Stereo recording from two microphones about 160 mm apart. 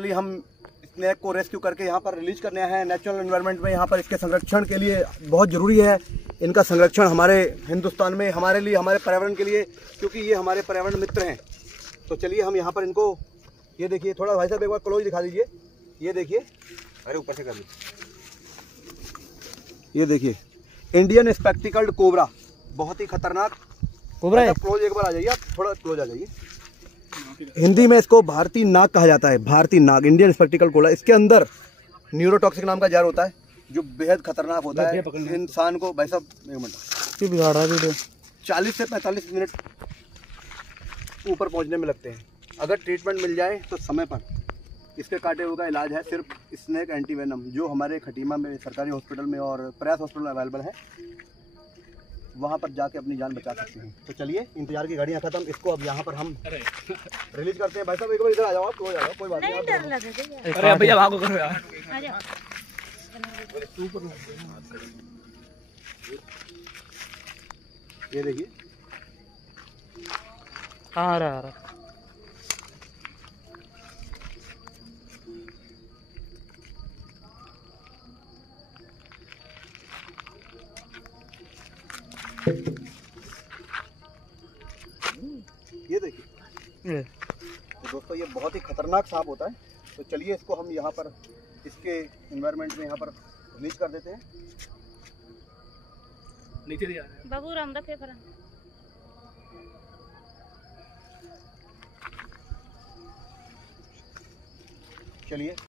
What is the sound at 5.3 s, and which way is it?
Speech, 30° left (ahead or behind).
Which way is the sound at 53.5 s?
70° right (ahead or behind).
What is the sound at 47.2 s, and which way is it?
Speech, 15° right (ahead or behind).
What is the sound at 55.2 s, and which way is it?
Speech, 35° right (ahead or behind).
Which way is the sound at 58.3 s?
15° right (ahead or behind).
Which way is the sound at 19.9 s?
35° left (ahead or behind).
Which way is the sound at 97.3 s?
35° right (ahead or behind).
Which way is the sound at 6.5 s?
15° left (ahead or behind).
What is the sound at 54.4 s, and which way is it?
Speech, 40° right (ahead or behind).